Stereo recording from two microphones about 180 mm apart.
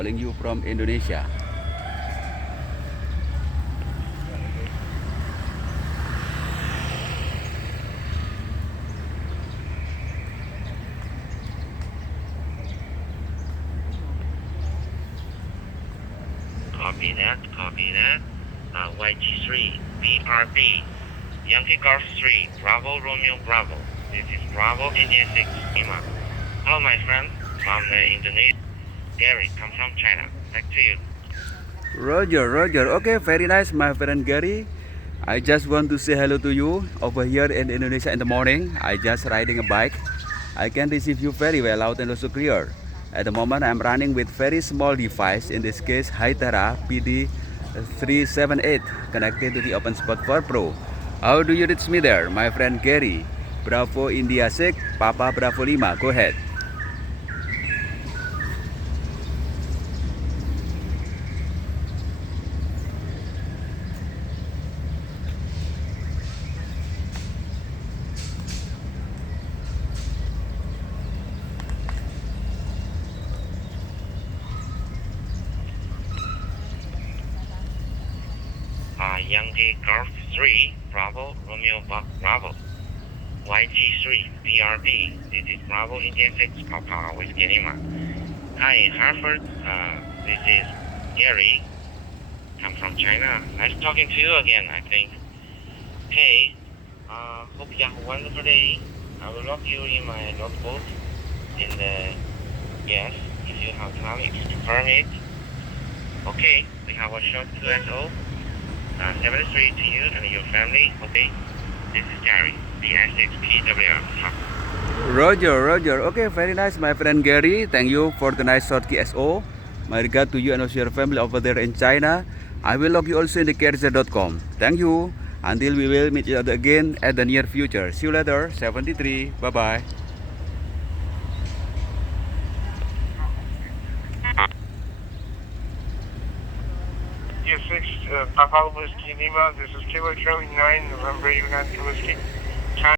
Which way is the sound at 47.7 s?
15° left (ahead or behind).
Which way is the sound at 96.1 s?
30° left (ahead or behind).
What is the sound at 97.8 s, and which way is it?
Speech, 10° left (ahead or behind).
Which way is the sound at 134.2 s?
30° left (ahead or behind).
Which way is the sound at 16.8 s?
30° left (ahead or behind).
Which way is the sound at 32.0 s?
10° left (ahead or behind).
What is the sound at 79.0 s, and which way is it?
Speech, 25° left (ahead or behind).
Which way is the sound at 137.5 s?
35° left (ahead or behind).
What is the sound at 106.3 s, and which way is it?
Speech, 10° left (ahead or behind).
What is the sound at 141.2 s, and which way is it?
Speech, 30° left (ahead or behind).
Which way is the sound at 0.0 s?
5° left (ahead or behind).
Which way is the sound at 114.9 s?
Centre (ahead or behind).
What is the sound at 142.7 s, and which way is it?
Vehicle, 30° left (ahead or behind).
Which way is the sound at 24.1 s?
25° left (ahead or behind).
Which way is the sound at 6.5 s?
35° left (ahead or behind).